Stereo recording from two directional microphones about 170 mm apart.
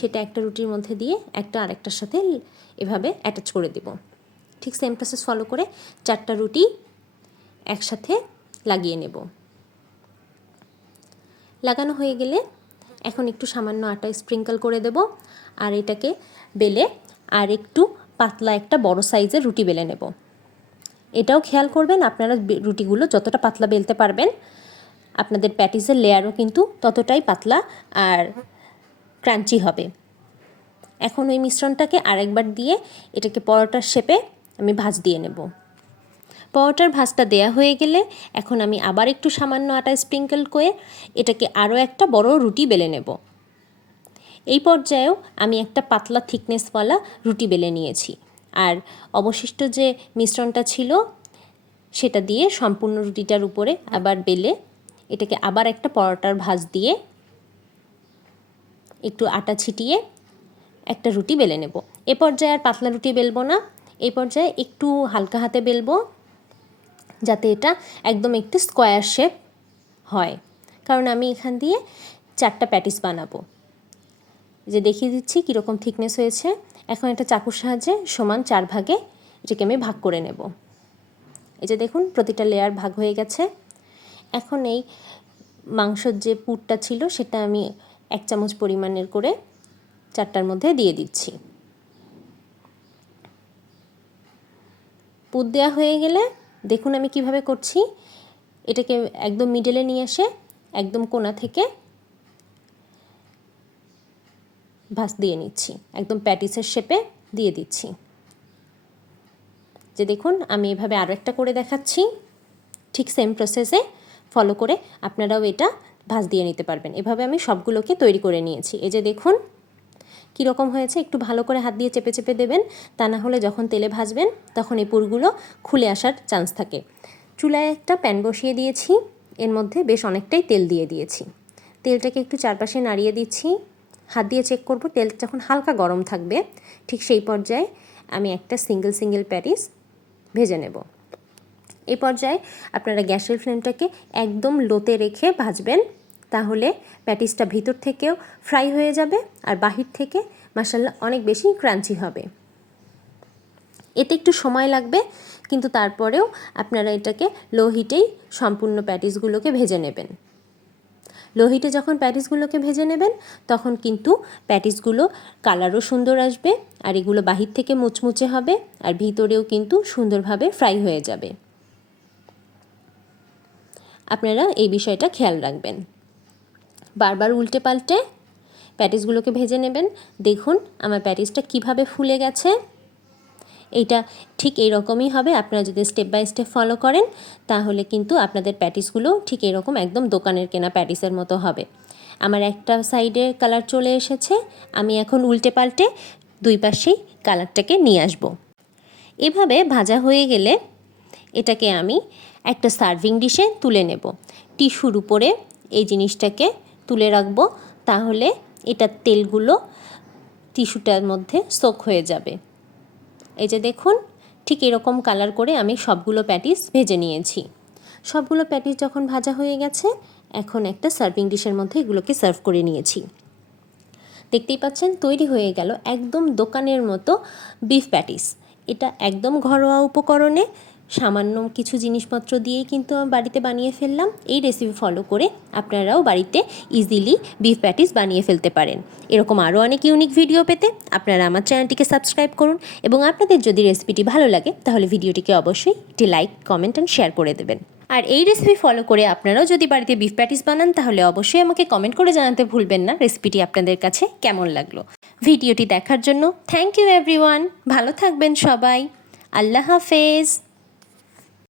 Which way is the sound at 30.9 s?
35° left (ahead or behind).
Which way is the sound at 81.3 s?
20° left (ahead or behind).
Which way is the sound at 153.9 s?
25° left (ahead or behind).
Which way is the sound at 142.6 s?
15° left (ahead or behind).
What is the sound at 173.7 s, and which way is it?
A woman's voice, 30° left (ahead or behind).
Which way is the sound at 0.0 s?
25° left (ahead or behind).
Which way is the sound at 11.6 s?
25° left (ahead or behind).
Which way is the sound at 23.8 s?
30° left (ahead or behind).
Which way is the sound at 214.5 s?
35° left (ahead or behind).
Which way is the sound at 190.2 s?
30° left (ahead or behind).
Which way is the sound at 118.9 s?
20° left (ahead or behind).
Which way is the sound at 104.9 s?
25° left (ahead or behind).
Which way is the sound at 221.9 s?
40° left (ahead or behind).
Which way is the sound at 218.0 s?
20° left (ahead or behind).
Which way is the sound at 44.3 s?
35° left (ahead or behind).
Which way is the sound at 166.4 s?
30° left (ahead or behind).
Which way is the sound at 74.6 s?
25° left (ahead or behind).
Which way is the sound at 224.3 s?
30° left (ahead or behind).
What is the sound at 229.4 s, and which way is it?
Speech, 50° left (ahead or behind).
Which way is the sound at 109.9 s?
20° left (ahead or behind).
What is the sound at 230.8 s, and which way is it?
A woman's voice, 35° left (ahead or behind).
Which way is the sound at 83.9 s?
25° left (ahead or behind).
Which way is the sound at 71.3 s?
20° left (ahead or behind).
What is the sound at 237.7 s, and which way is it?
A woman's voice, 45° left (ahead or behind).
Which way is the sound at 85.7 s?
25° left (ahead or behind).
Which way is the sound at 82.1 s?
20° left (ahead or behind).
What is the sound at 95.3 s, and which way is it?
A woman's voice, 20° left (ahead or behind).